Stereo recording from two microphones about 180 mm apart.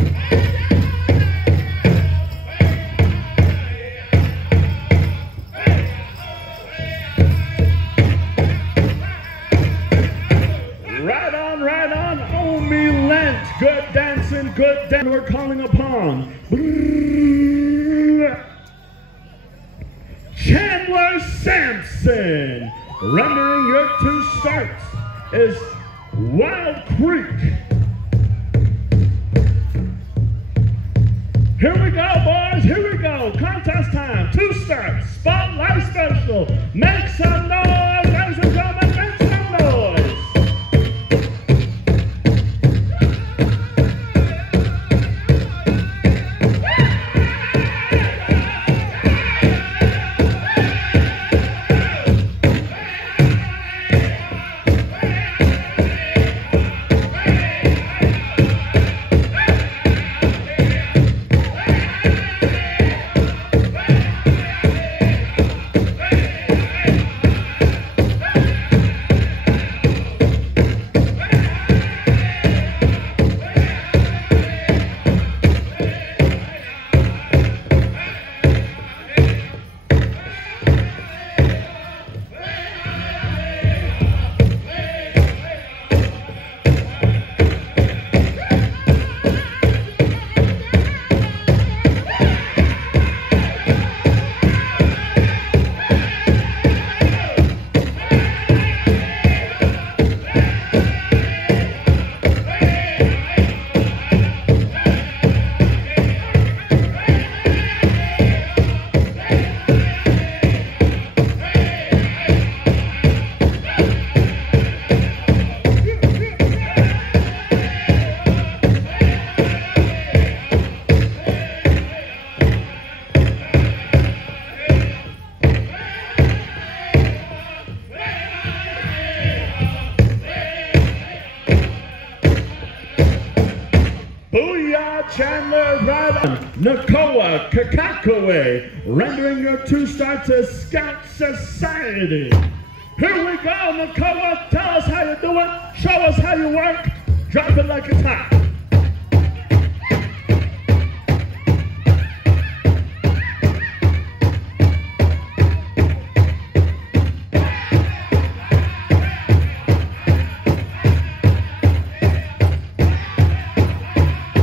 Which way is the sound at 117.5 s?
55° left (ahead or behind).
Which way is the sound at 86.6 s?
60° left (ahead or behind).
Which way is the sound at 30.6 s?
65° left (ahead or behind).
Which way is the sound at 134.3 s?
55° left (ahead or behind).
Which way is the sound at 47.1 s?
65° left (ahead or behind).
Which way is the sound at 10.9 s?
60° left (ahead or behind).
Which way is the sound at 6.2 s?
55° left (ahead or behind).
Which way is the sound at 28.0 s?
65° left (ahead or behind).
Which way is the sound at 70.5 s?
60° left (ahead or behind).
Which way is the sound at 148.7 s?
60° left (ahead or behind).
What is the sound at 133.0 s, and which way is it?
Music, 55° left (ahead or behind).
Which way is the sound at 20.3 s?
60° left (ahead or behind).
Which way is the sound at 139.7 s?
60° left (ahead or behind).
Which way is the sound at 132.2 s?
60° left (ahead or behind).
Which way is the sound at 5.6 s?
60° left (ahead or behind).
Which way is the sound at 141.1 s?
60° left (ahead or behind).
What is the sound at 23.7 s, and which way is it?
A man's voice, 65° left (ahead or behind).